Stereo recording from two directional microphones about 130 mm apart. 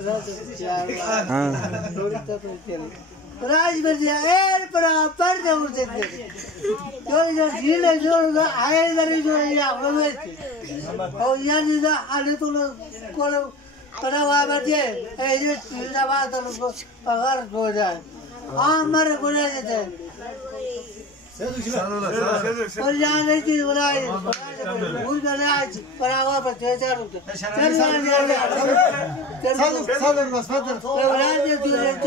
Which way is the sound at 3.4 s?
35° left (ahead or behind).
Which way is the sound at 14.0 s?
40° left (ahead or behind).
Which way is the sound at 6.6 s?
Centre (ahead or behind).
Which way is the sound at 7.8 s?
30° left (ahead or behind).